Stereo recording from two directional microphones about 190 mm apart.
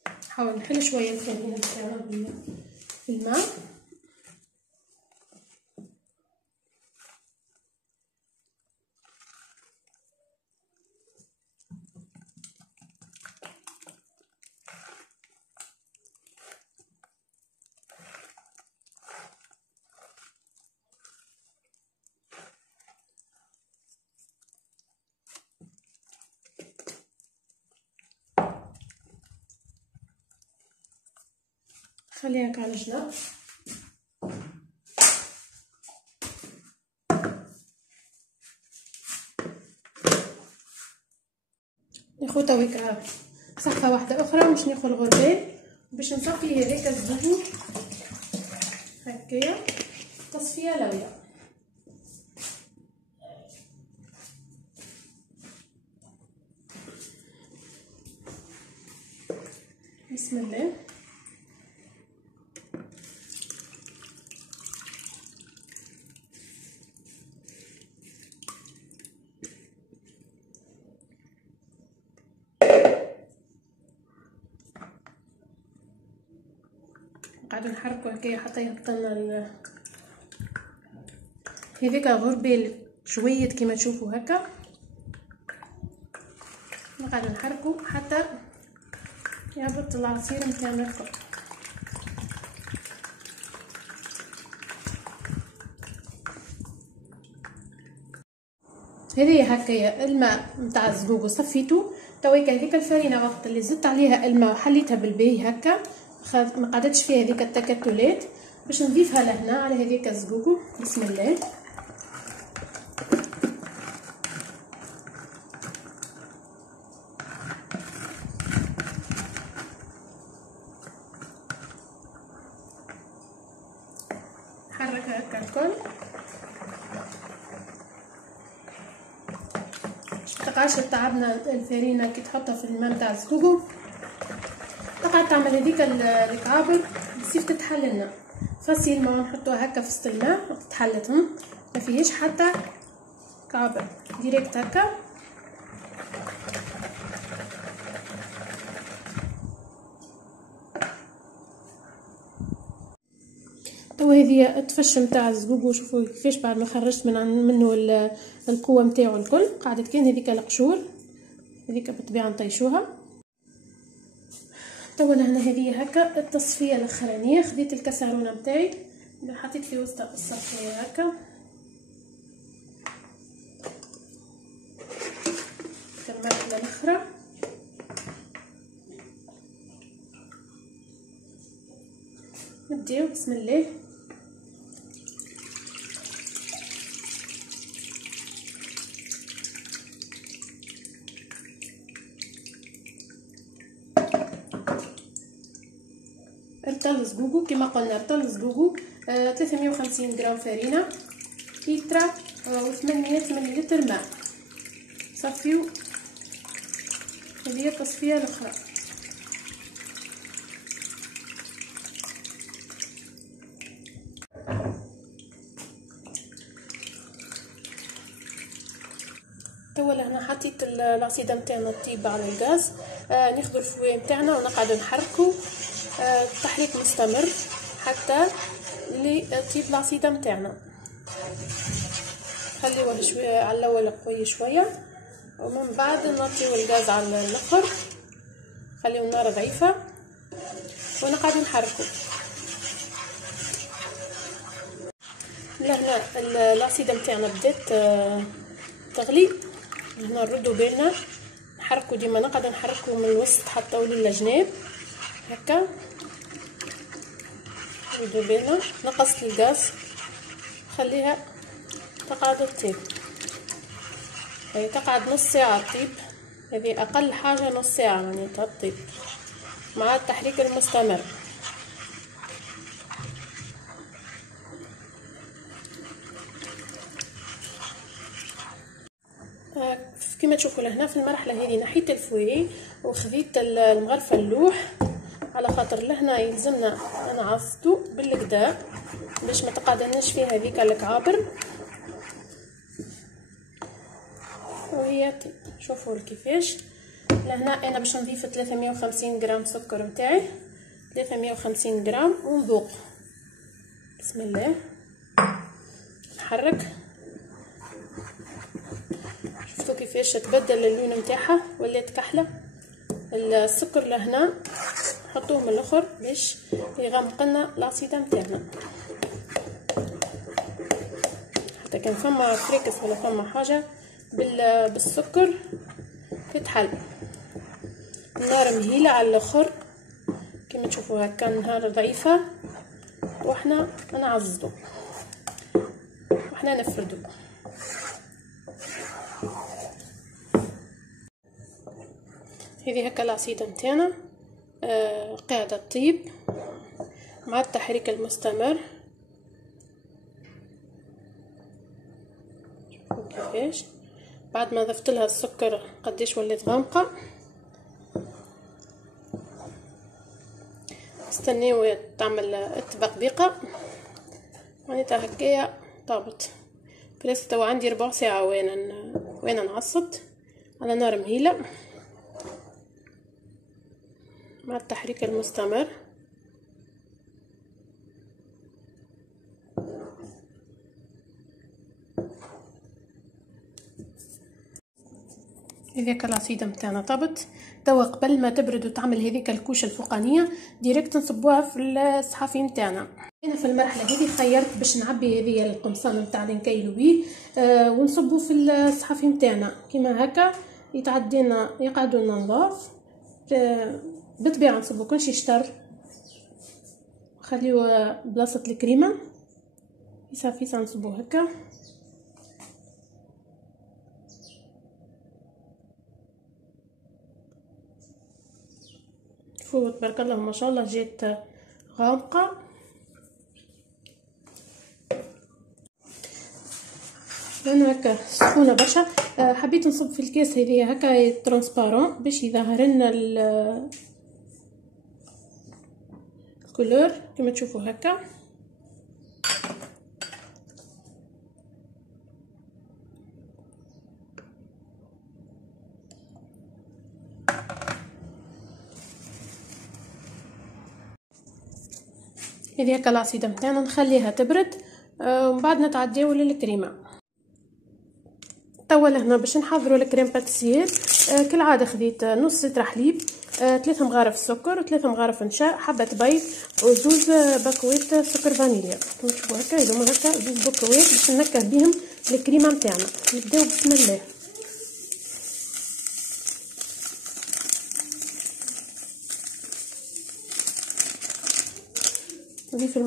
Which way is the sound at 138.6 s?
50° right (ahead or behind).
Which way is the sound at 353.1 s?
Centre (ahead or behind).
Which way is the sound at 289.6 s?
30° left (ahead or behind).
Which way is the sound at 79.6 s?
10° right (ahead or behind).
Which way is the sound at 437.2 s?
55° right (ahead or behind).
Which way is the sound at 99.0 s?
55° right (ahead or behind).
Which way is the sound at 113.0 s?
10° right (ahead or behind).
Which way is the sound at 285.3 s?
30° left (ahead or behind).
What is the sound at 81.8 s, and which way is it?
A woman's voice, 55° right (ahead or behind).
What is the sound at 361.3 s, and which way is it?
A woman's voice, centre (ahead or behind).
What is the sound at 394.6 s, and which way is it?
A woman's voice, 55° right (ahead or behind).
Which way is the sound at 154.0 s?
40° right (ahead or behind).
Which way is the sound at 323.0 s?
30° left (ahead or behind).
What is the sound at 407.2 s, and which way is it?
A woman's voice, 55° right (ahead or behind).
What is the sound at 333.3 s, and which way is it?
A woman's voice, 30° left (ahead or behind).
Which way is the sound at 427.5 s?
50° right (ahead or behind).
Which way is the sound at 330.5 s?
35° left (ahead or behind).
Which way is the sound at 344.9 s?
5° left (ahead or behind).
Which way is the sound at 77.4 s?
50° right (ahead or behind).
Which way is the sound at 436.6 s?
55° right (ahead or behind).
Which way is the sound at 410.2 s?
45° right (ahead or behind).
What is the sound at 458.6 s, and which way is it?
A woman's voice, centre (ahead or behind).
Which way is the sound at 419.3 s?
50° right (ahead or behind).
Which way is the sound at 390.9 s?
5° left (ahead or behind).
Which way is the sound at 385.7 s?
Centre (ahead or behind).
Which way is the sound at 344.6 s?
Centre (ahead or behind).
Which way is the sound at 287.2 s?
30° left (ahead or behind).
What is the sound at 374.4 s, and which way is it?
A woman's voice, centre (ahead or behind).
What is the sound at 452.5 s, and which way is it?
A woman's voice, 5° right (ahead or behind).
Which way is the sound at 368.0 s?
Centre (ahead or behind).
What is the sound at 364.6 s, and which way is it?
A woman's voice, centre (ahead or behind).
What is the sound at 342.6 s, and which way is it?
A woman's voice, centre (ahead or behind).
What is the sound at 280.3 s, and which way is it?
A woman's voice, 30° left (ahead or behind).